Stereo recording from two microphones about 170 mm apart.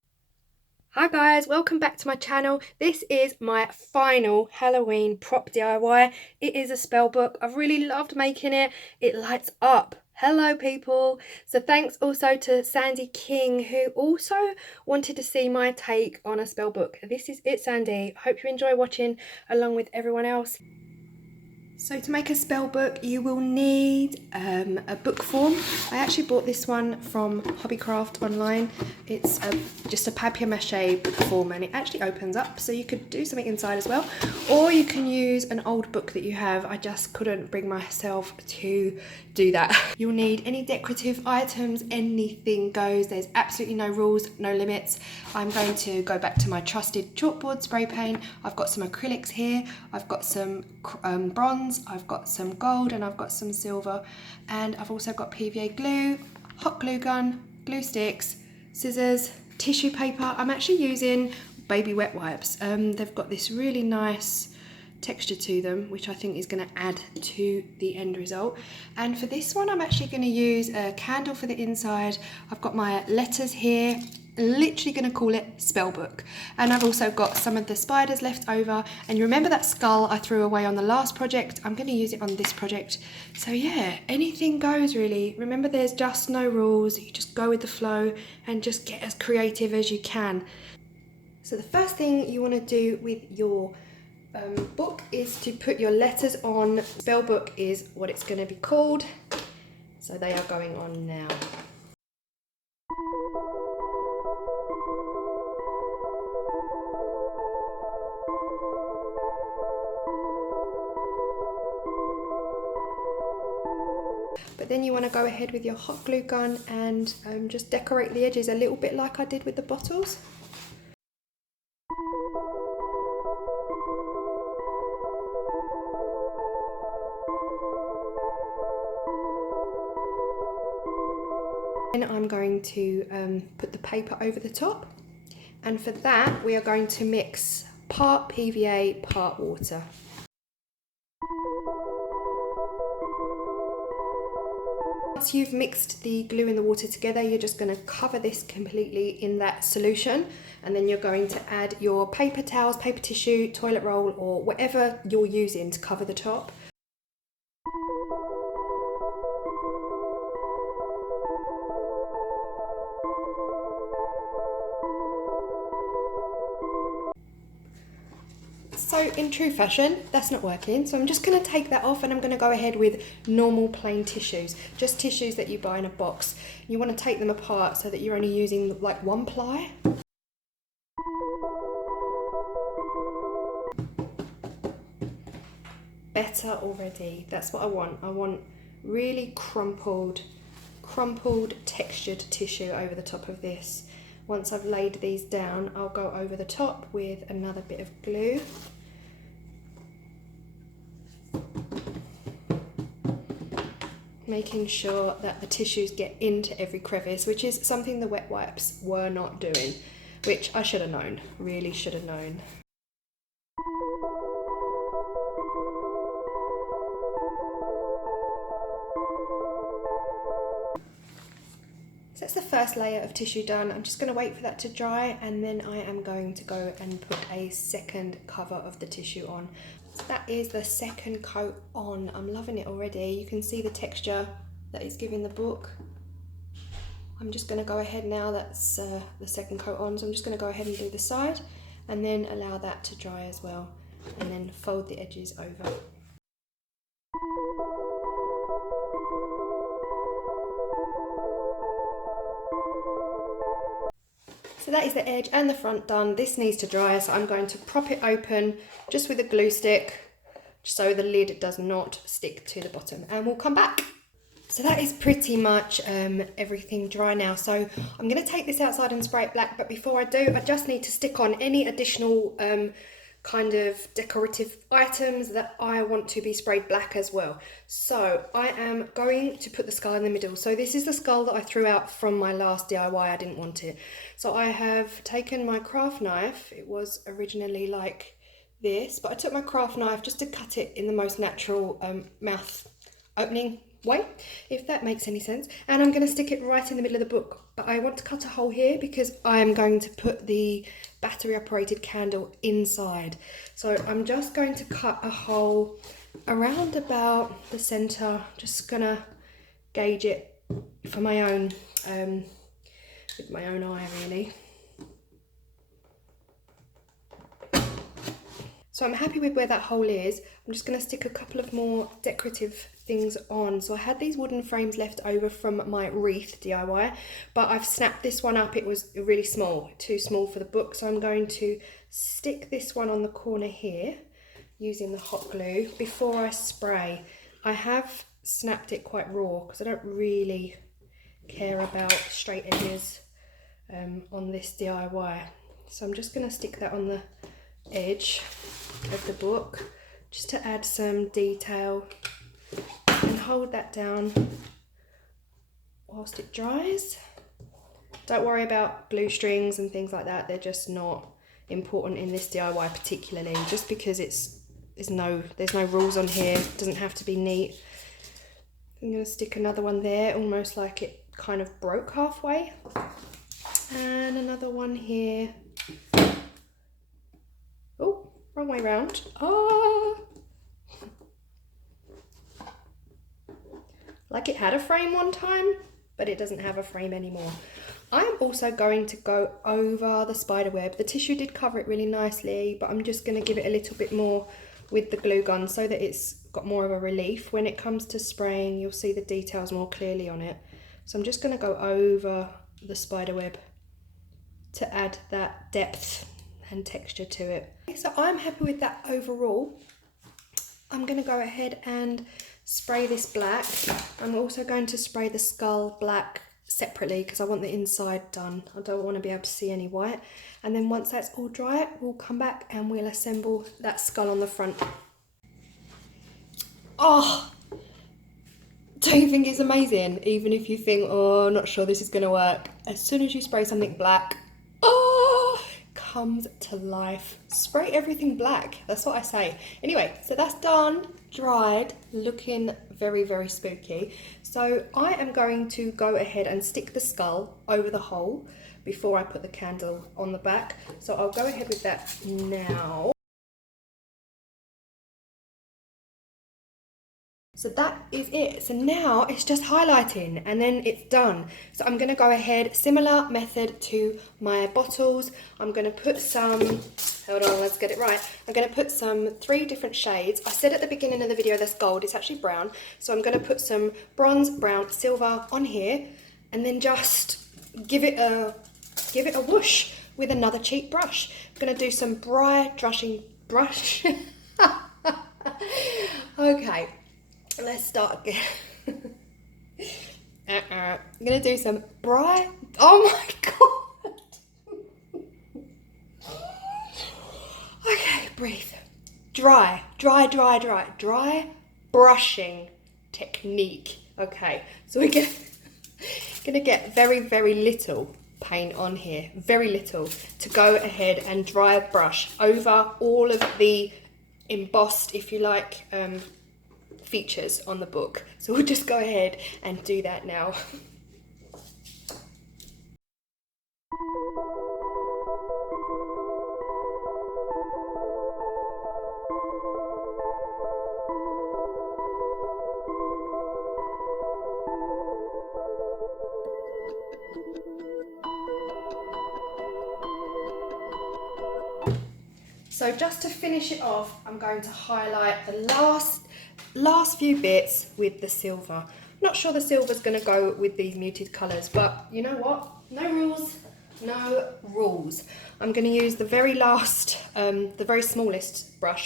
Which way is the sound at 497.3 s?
45° left (ahead or behind).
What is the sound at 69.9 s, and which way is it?
A woman's voice, centre (ahead or behind).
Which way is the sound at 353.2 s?
50° left (ahead or behind).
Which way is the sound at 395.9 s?
40° left (ahead or behind).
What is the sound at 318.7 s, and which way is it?
Speech, 50° left (ahead or behind).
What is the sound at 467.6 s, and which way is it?
Speech, 55° left (ahead or behind).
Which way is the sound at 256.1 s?
40° left (ahead or behind).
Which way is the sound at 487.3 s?
55° left (ahead or behind).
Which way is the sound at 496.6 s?
25° left (ahead or behind).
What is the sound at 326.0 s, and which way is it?
Speech, 50° left (ahead or behind).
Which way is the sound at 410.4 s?
55° left (ahead or behind).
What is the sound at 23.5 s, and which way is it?
Speech, 5° right (ahead or behind).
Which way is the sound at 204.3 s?
50° left (ahead or behind).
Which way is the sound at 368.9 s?
50° left (ahead or behind).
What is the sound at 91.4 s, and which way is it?
A woman's voice, 60° left (ahead or behind).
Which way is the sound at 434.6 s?
40° left (ahead or behind).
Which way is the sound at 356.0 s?
50° left (ahead or behind).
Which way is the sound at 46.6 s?
5° left (ahead or behind).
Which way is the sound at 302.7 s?
45° left (ahead or behind).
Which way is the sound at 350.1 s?
50° left (ahead or behind).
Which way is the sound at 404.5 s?
45° left (ahead or behind).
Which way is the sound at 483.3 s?
50° left (ahead or behind).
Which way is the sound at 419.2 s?
50° left (ahead or behind).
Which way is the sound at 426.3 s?
35° left (ahead or behind).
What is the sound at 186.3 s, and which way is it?
A woman's voice, 45° left (ahead or behind).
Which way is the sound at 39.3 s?
Centre (ahead or behind).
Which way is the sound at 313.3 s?
55° left (ahead or behind).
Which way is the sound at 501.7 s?
45° left (ahead or behind).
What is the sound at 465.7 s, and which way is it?
Speech, 50° left (ahead or behind).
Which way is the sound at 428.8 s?
35° left (ahead or behind).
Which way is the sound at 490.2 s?
45° left (ahead or behind).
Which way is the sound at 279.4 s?
55° left (ahead or behind).